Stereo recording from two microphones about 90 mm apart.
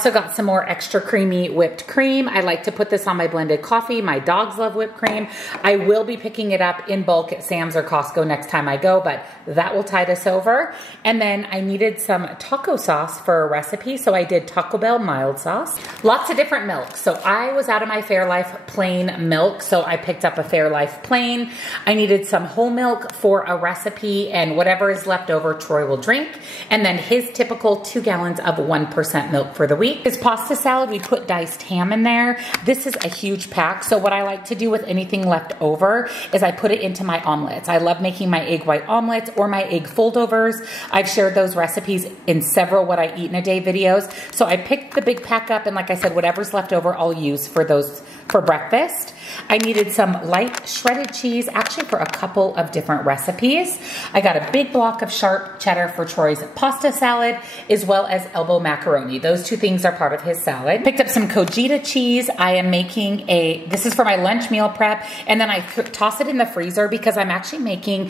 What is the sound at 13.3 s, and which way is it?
A woman's voice, 15° right (ahead or behind).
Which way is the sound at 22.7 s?
Centre (ahead or behind).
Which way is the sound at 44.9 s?
15° right (ahead or behind).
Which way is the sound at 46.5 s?
5° right (ahead or behind).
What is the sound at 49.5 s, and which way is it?
A woman's voice, 5° right (ahead or behind).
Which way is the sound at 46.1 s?
20° right (ahead or behind).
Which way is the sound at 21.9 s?
55° right (ahead or behind).